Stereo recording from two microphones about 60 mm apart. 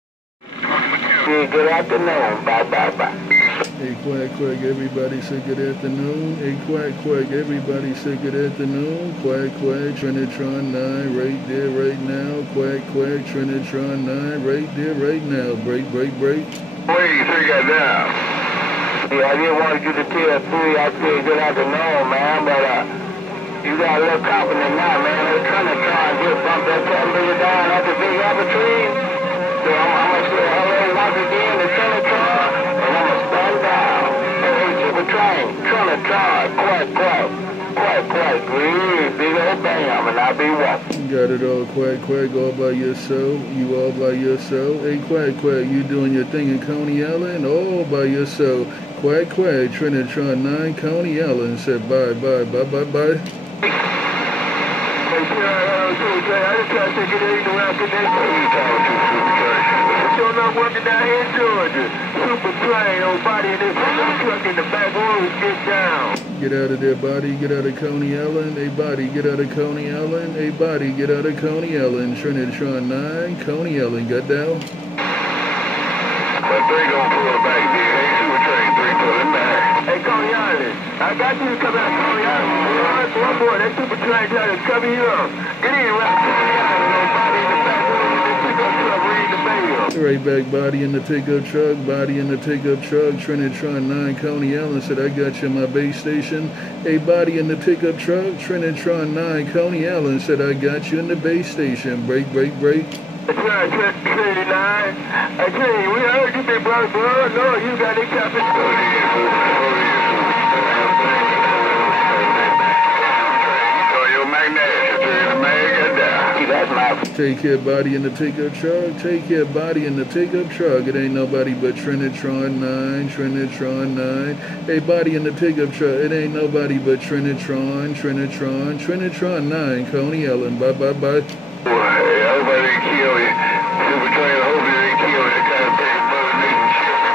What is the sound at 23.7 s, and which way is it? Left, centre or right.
Speech, centre.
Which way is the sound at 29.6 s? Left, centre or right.
Centre.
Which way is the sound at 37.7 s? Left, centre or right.
Centre.